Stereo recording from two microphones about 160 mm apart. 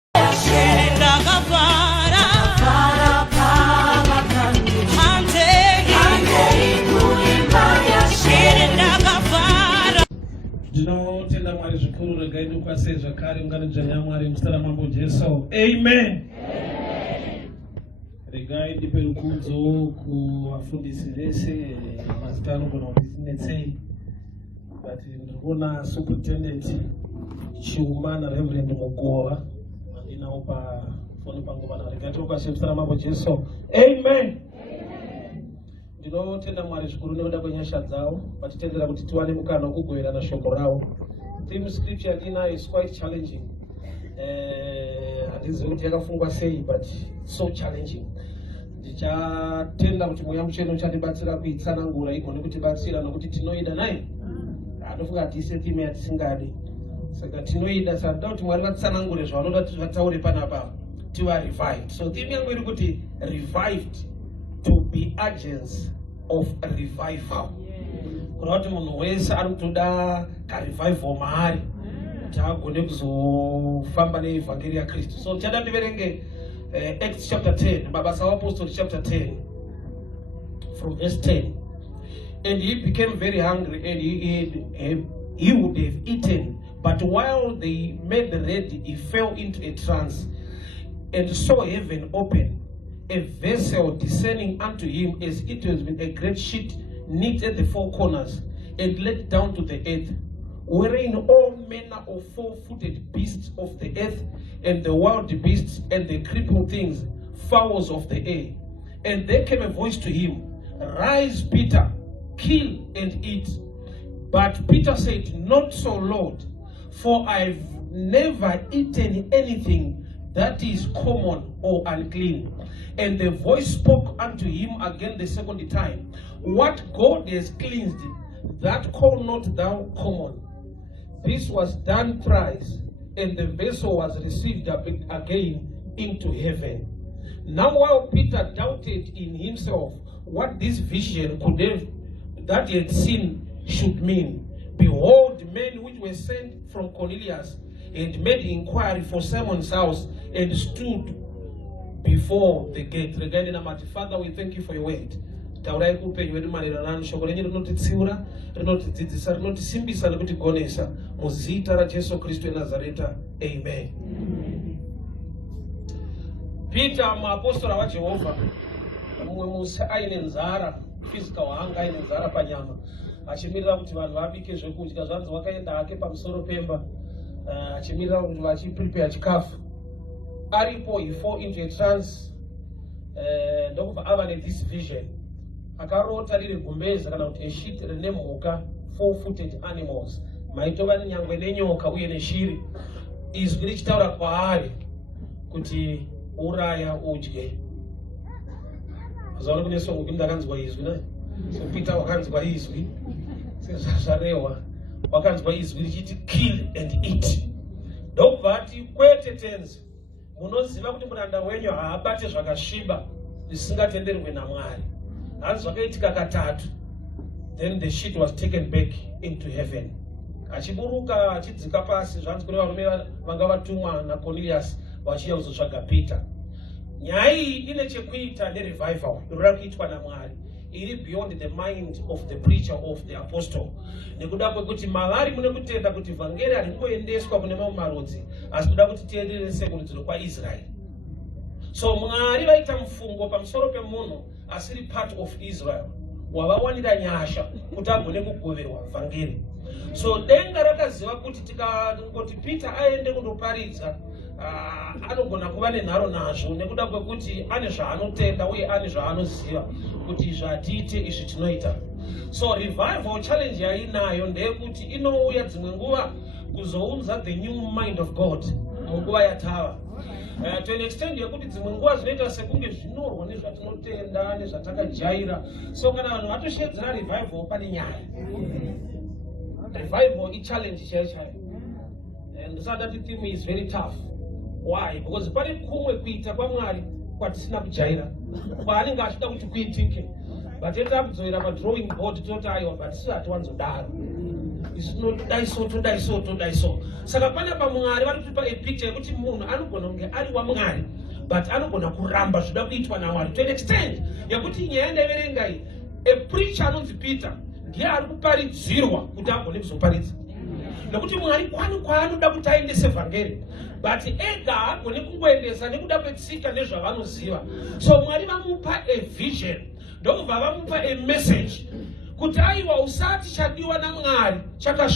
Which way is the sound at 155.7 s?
35° left (ahead or behind).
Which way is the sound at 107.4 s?
40° left (ahead or behind).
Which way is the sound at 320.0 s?
35° left (ahead or behind).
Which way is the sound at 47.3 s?
35° left (ahead or behind).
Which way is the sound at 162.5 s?
30° left (ahead or behind).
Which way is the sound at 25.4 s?
20° left (ahead or behind).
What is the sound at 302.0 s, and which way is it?
A woman's voice, 35° left (ahead or behind).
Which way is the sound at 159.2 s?
35° left (ahead or behind).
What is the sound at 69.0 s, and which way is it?
Speech, 35° left (ahead or behind).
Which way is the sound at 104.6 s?
35° left (ahead or behind).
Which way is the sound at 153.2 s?
30° left (ahead or behind).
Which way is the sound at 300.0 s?
35° left (ahead or behind).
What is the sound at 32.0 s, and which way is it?
A man's voice, 30° left (ahead or behind).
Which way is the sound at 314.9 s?
35° left (ahead or behind).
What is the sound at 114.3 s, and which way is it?
A man's voice, 35° left (ahead or behind).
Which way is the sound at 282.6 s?
35° left (ahead or behind).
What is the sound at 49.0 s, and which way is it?
Speech, 35° left (ahead or behind).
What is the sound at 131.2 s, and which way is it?
A man's voice, 35° left (ahead or behind).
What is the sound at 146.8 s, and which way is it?
A man's voice, 35° left (ahead or behind).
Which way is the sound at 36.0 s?
25° left (ahead or behind).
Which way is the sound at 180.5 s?
30° left (ahead or behind).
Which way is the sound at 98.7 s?
35° left (ahead or behind).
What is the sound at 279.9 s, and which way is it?
A man's voice, 35° left (ahead or behind).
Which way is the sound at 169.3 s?
30° left (ahead or behind).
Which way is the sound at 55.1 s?
35° left (ahead or behind).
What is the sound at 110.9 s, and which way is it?
A man's voice, 40° left (ahead or behind).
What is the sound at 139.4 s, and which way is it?
A woman's voice, 30° left (ahead or behind).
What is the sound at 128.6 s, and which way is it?
A man's voice, 40° left (ahead or behind).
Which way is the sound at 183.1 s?
30° left (ahead or behind).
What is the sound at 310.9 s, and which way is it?
A woman's voice, 35° left (ahead or behind).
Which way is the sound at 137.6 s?
30° left (ahead or behind).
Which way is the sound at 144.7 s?
30° left (ahead or behind).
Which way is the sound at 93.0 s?
35° left (ahead or behind).